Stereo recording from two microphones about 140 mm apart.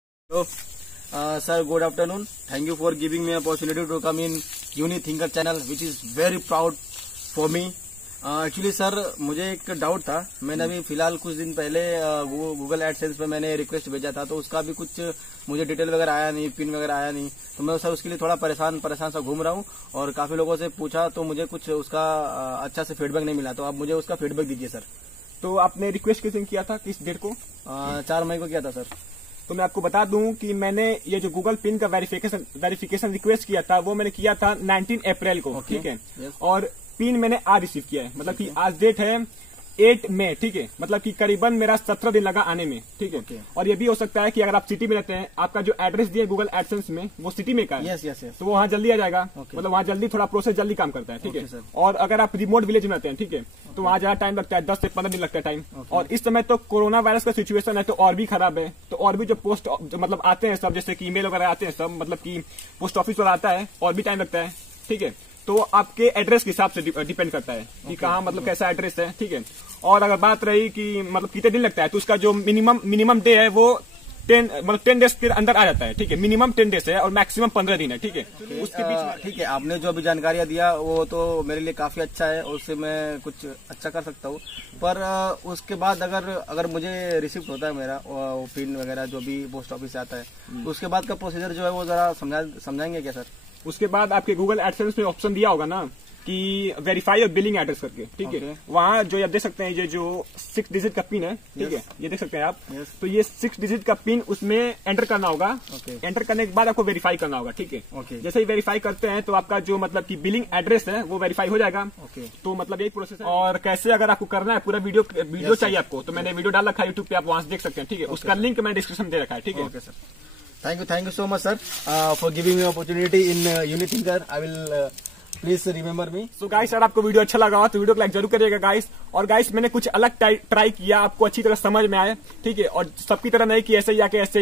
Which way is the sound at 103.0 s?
25° right (ahead or behind).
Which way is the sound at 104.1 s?
15° right (ahead or behind).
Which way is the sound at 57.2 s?
25° right (ahead or behind).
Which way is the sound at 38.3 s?
40° right (ahead or behind).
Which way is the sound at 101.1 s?
10° right (ahead or behind).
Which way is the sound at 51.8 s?
25° right (ahead or behind).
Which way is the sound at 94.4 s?
25° right (ahead or behind).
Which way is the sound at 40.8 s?
25° right (ahead or behind).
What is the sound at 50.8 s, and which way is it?
Speech, 15° right (ahead or behind).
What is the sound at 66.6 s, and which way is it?
Speech, 10° right (ahead or behind).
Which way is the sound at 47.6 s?
15° right (ahead or behind).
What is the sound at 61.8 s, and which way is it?
Speech, 35° right (ahead or behind).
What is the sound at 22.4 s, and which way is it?
Speech, 10° right (ahead or behind).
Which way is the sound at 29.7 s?
25° right (ahead or behind).